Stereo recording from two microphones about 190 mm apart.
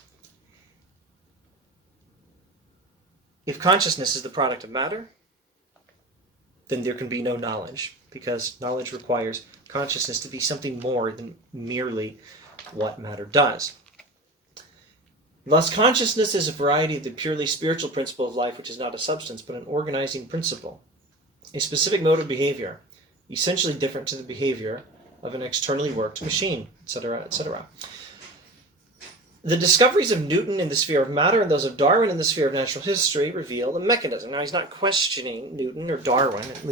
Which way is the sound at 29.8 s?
25° right (ahead or behind).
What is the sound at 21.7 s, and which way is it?
Speech, 25° right (ahead or behind).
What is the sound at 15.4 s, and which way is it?
Speech, 25° right (ahead or behind).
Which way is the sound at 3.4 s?
20° right (ahead or behind).